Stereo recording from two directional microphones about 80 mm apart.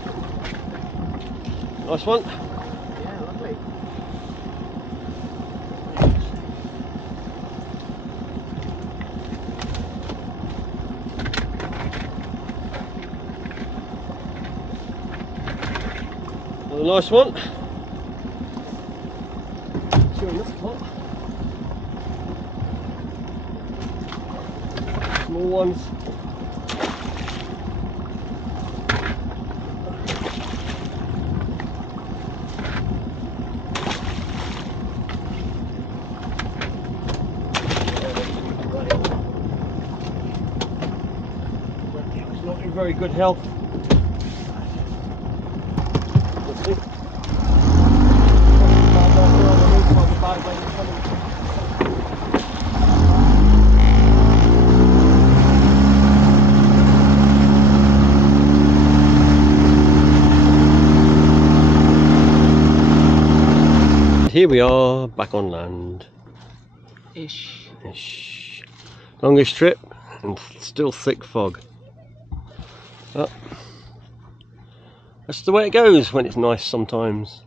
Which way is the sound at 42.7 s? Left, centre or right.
Centre.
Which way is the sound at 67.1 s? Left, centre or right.
Centre.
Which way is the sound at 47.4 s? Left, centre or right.
Right.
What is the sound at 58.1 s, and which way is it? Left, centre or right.
Vehicle, right.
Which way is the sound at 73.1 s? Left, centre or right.
Centre.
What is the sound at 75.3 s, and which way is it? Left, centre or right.
Speech, centre.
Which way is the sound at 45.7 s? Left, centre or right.
Right.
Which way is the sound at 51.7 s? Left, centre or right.
Right.